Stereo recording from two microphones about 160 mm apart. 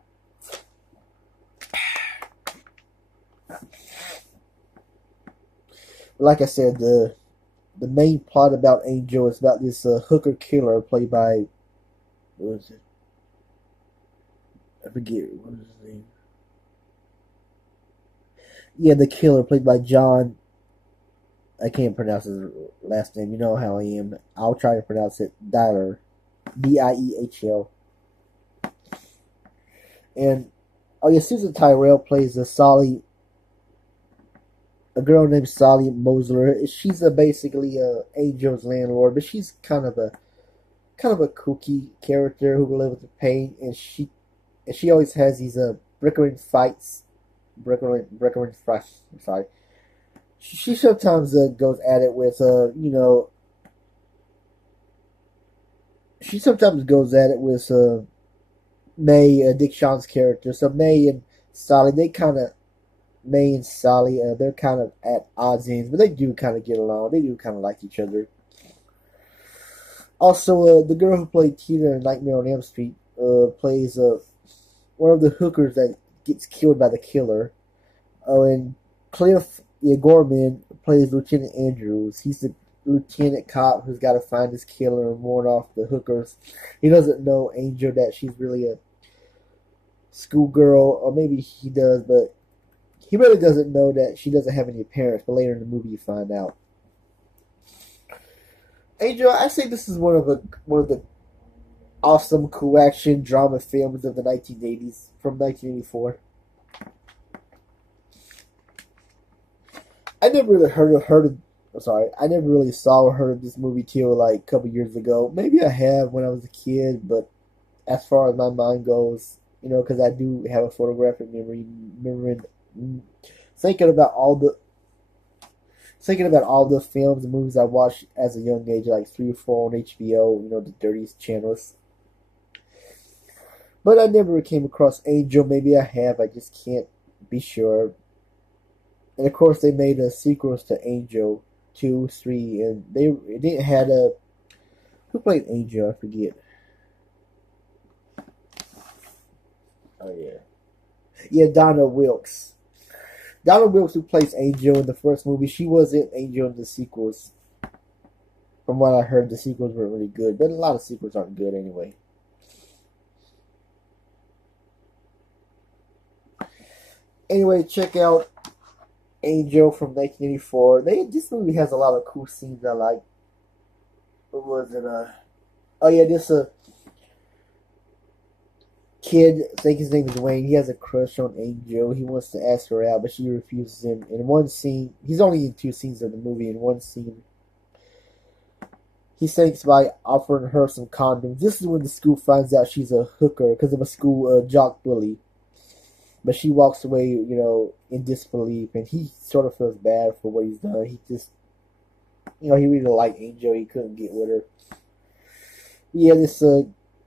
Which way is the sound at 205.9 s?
Centre (ahead or behind).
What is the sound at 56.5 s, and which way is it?
Speech, 15° right (ahead or behind).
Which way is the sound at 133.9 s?
10° right (ahead or behind).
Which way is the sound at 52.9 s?
10° left (ahead or behind).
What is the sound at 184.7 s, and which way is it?
Speech, 10° right (ahead or behind).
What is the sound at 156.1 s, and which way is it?
Speech, 5° left (ahead or behind).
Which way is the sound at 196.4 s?
5° right (ahead or behind).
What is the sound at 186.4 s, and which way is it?
Speech, 5° right (ahead or behind).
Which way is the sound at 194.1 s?
15° right (ahead or behind).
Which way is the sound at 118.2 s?
15° right (ahead or behind).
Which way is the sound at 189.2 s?
10° right (ahead or behind).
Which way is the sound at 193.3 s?
Centre (ahead or behind).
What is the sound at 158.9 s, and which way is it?
Speech, 15° right (ahead or behind).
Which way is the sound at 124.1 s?
Centre (ahead or behind).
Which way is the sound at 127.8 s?
10° right (ahead or behind).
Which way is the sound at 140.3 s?
5° right (ahead or behind).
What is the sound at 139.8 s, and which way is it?
Speech, 15° right (ahead or behind).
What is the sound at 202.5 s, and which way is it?
Speech, 10° right (ahead or behind).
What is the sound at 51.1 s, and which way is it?
Speech, 15° right (ahead or behind).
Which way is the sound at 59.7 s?
10° right (ahead or behind).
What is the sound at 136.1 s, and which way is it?
Speech, 10° right (ahead or behind).